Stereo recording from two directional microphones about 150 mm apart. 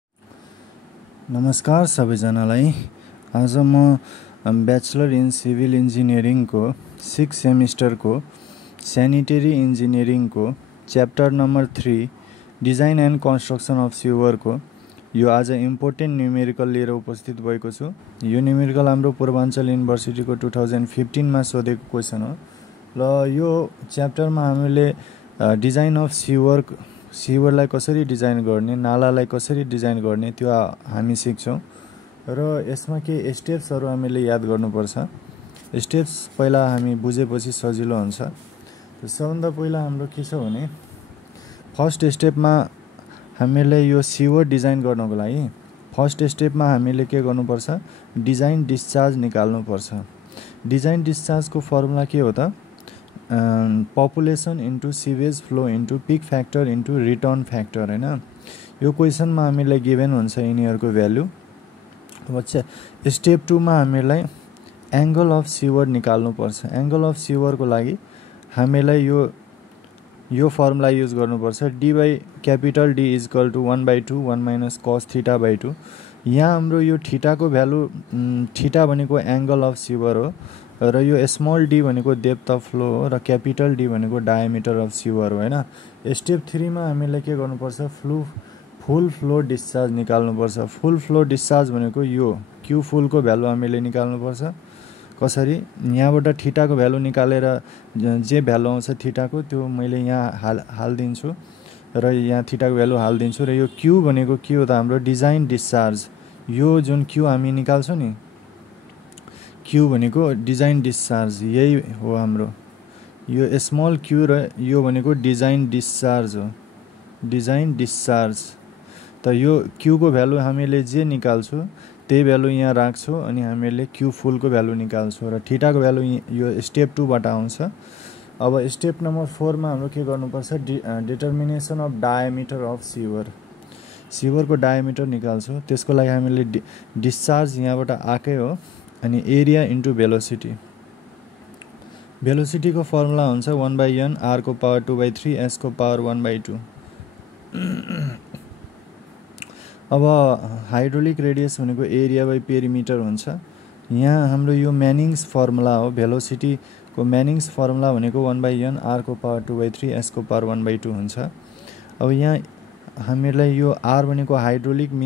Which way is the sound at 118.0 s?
45° left (ahead or behind).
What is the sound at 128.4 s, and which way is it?
Speech, 35° left (ahead or behind).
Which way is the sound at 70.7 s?
45° left (ahead or behind).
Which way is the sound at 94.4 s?
45° left (ahead or behind).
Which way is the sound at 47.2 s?
40° left (ahead or behind).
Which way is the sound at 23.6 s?
30° left (ahead or behind).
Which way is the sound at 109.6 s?
40° left (ahead or behind).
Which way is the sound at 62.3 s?
35° left (ahead or behind).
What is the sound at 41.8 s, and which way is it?
Speech, 40° left (ahead or behind).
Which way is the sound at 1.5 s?
40° left (ahead or behind).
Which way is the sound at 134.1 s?
50° left (ahead or behind).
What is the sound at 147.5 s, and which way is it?
Burping, 20° left (ahead or behind).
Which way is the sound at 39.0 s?
25° left (ahead or behind).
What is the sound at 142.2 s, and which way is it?
Speech, 40° left (ahead or behind).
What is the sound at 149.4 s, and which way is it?
Speech, 45° left (ahead or behind).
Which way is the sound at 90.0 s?
40° left (ahead or behind).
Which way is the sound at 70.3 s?
40° left (ahead or behind).